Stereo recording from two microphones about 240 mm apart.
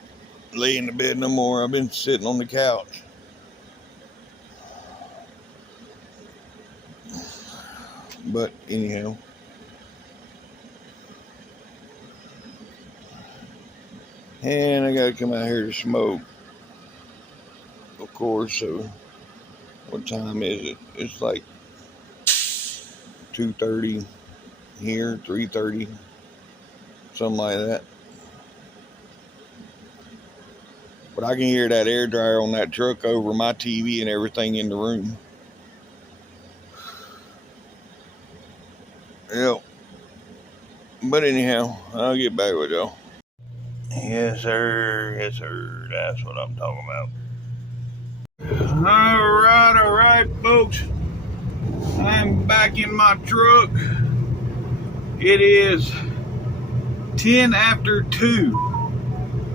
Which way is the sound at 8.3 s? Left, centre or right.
Centre.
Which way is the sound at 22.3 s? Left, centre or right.
Centre.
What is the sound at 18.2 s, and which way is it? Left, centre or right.
Speech, centre.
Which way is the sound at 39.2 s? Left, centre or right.
Centre.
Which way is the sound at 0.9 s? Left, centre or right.
Centre.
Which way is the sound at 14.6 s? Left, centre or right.
Centre.